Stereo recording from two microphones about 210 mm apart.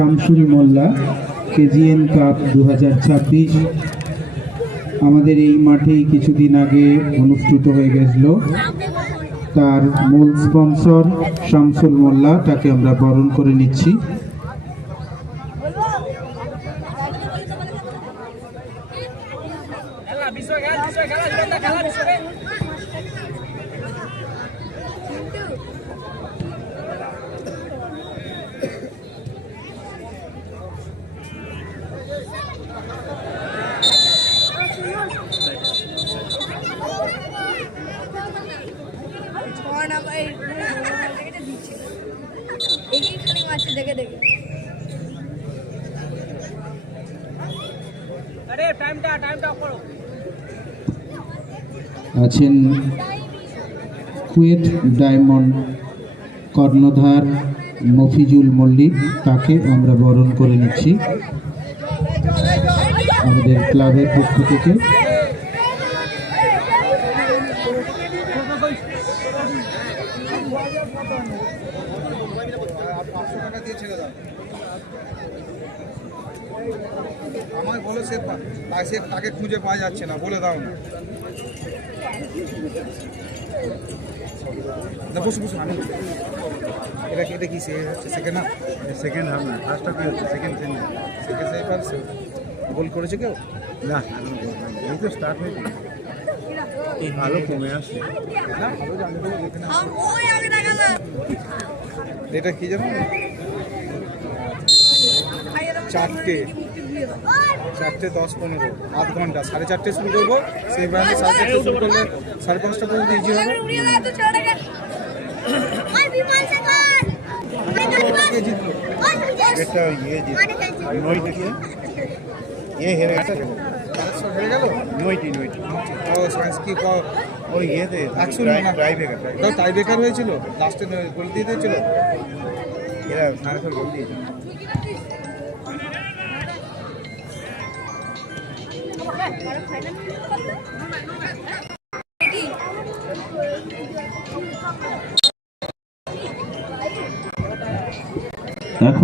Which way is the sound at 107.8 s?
50° right (ahead or behind).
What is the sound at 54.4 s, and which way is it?
Speech, 25° right (ahead or behind).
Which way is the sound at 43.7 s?
40° right (ahead or behind).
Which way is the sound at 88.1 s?
50° right (ahead or behind).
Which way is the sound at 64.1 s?
45° right (ahead or behind).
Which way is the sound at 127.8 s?
40° right (ahead or behind).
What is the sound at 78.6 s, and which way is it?
A man's voice, 55° right (ahead or behind).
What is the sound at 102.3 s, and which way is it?
Speech, 50° right (ahead or behind).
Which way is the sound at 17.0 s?
30° right (ahead or behind).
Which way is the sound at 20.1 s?
45° right (ahead or behind).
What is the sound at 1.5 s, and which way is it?
A man's voice, 40° right (ahead or behind).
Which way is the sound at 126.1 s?
50° right (ahead or behind).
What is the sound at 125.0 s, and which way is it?
A man's voice, 40° right (ahead or behind).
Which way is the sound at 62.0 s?
45° right (ahead or behind).